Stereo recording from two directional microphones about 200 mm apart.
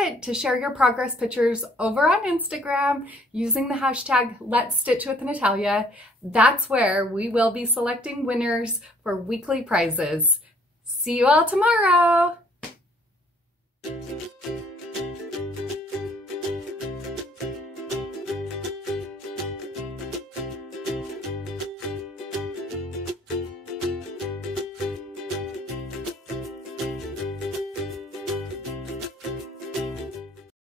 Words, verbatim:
to share your progress pictures over on Instagram using the hashtag Let's Stitch with Natalia. That's where we will be selecting winners for weekly prizes. See you all tomorrow.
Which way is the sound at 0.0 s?
5° right (ahead or behind).